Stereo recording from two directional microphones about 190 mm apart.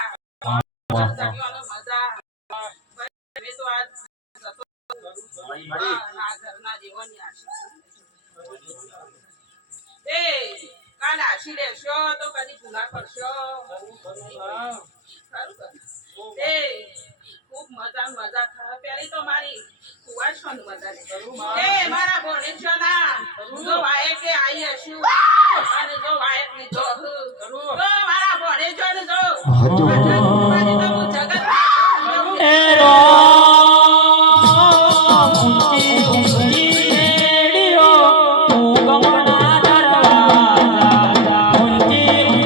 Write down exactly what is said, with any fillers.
તો કદી ભૂલા કરશો ખૂબ મજા મજા થા પેલી તો મારી કુવા છો મજા એ મારા બોને છો ના જો વાય કે આઈ હશું અને જો વાય ની જો જો મારા બોને છો ને જો મારી તો જગત એ રો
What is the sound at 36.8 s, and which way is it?
Music, 25° left (ahead or behind).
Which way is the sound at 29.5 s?
25° left (ahead or behind).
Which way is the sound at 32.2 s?
30° left (ahead or behind).